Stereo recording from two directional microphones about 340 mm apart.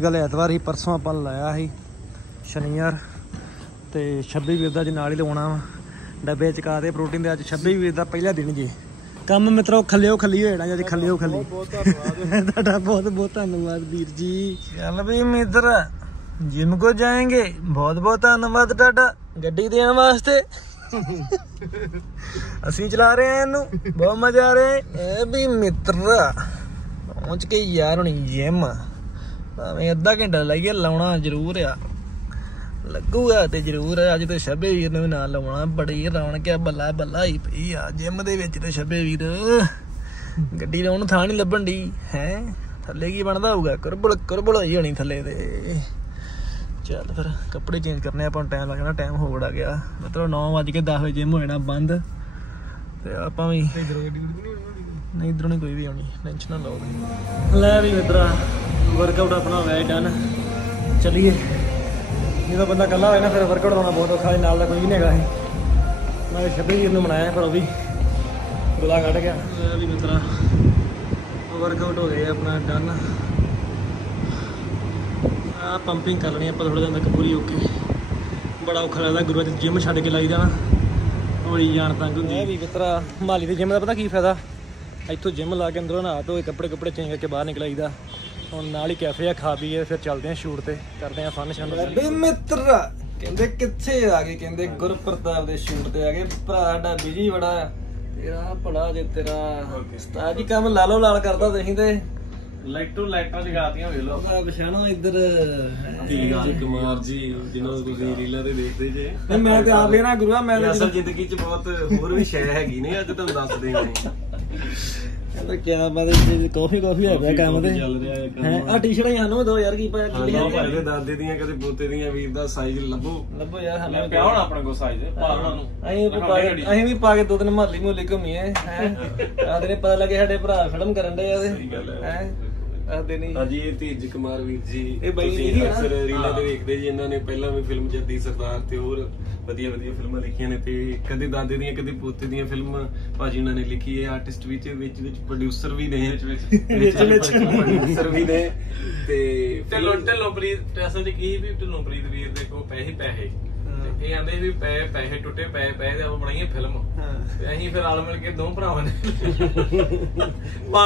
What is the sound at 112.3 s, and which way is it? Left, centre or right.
A man's voice, centre.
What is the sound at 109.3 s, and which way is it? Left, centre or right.
A man's voice, centre.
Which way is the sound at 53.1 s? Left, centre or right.
Centre.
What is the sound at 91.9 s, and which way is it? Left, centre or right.
A man's voice, centre.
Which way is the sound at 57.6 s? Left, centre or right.
Centre.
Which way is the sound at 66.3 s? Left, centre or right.
Centre.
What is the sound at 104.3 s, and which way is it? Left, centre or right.
A man's voice, right.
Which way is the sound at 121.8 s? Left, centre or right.
Centre.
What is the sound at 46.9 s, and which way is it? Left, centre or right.
A man's voice, centre.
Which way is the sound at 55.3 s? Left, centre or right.
Centre.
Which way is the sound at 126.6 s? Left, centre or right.
Centre.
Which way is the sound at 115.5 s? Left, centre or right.
Centre.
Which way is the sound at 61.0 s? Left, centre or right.
Centre.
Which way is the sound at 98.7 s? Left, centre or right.
Centre.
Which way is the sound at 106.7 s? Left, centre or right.
Centre.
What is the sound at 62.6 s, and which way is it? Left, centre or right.
A man's voice, centre.